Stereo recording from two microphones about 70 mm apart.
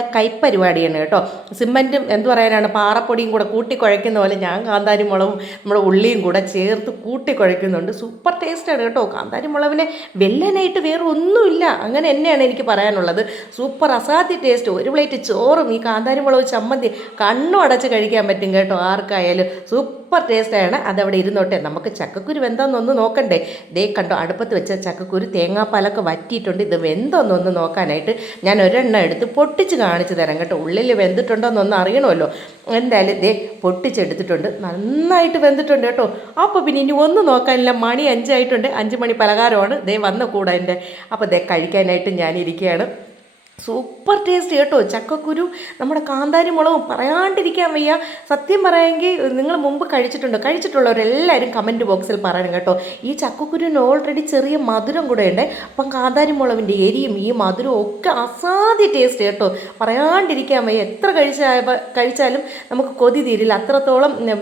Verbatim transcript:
കൈപ്പരിപാടിയാണ് കേട്ടോ. സിമൻറ്റും എന്തു പറയാനാണ് പാറപ്പൊടിയും കൂടെ കൂട്ടി കുഴയ്ക്കുന്ന പോലെ ഞാൻ കാന്താരി മുളകും നമ്മുടെ ഉള്ളിയും കൂടെ ചേർത്ത് കൂട്ടി കുഴയ്ക്കുന്നുണ്ട്. സൂപ്പർ ടേസ്റ്റാണ് കേട്ടോ. കാന്താരി മുളകിനെ വെല്ലാനായിട്ട് വേറെ ഒന്നുമില്ല, അങ്ങനെ തന്നെയാണ് എനിക്ക് പറയാനുള്ളത്. സൂപ്പർ അസാധ്യ ടേസ്റ്റ്. ഒരു പ്ലേറ്റ് ചോറും ഈ കാന്താരി മുളക് ചമ്മന്തി കണ്ണും അടച്ച് കഴിക്കാൻ പറ്റും കേട്ടോ ആർക്കായാലും. സൂപ്പർ ടേസ്റ്റാണ്. അതവിടെ ഇരുന്നോട്ടെ. നമുക്ക് ചക്കക്കുരു വെന്തോന്നൊന്ന് നോക്കണ്ടേ. ദേ കണ്ടോ, അടുപ്പത്ത് വെച്ച ചക്കക്കുരു തേങ്ങാപ്പാലൊക്കെ വറ്റിയിട്ടുണ്ട്. ഇത് വെന്തോന്നൊന്ന് നോക്കാനായിട്ട് ഞാൻ ഒരെണ്ണം എടുത്ത് പൊട്ടിച്ച് കാണിച്ചു തരാം കേട്ടോ. ഉള്ളിൽ വെന്തിട്ടുണ്ടോ എന്നൊന്ന് അറിയണമല്ലോ. എന്തായാലും ദേ പൊട്ടിച്ചെടുത്തിട്ടുണ്ട്. നന്നായിട്ട് വെന്തിട്ടുണ്ട് കേട്ടോ. അപ്പോൾ പിന്നെ ഇനി ഒന്നും നോക്കാനില്ല. മണി അഞ്ചായിട്ടുണ്ട്. അഞ്ച് മണി പലഹാരമാണ് ദേ വന്ന കൂടെ എൻ്റെ. അപ്പോൾ ദേ കഴിക്കാനായിട്ട് ഞാനിരിക്കുകയാണ്. സൂപ്പർ ടേസ്റ്റ് കേട്ടോ. ചക്കക്കുരു നമ്മുടെ കാന്താരി മുളകും പറയാണ്ടിരിക്കാൻ വയ്യ. സത്യം പറയാമെങ്കിൽ നിങ്ങൾ മുമ്പ് കഴിച്ചിട്ടുണ്ടോ? കഴിച്ചിട്ടുള്ളവരെല്ലാവരും കമൻറ്റ് ബോക്സിൽ പറയണം കേട്ടോ. ഈ ചക്കക്കുരുവിന് ഓൾറെഡി ചെറിയ മധുരം കൂടെ ഉണ്ട്. അപ്പം കാന്താരി മുളകിൻ്റെ എരിയും ഈ മധുരവും ഒക്കെ അസാധ്യ ടേസ്റ്റ് കേട്ടോ. പറയാണ്ടിരിക്കാൻ വയ്യ. എത്ര കഴിച്ച കഴിച്ചാലും നമുക്ക് കൊതി തീരില്ല. അത്രത്തോളം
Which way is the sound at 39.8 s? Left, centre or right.
Centre.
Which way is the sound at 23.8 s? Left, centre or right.
Centre.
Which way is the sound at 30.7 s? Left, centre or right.
Centre.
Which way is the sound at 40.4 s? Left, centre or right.
Right.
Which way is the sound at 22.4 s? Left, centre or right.
Centre.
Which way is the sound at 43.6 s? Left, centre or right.
Centre.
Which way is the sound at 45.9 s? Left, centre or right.
Right.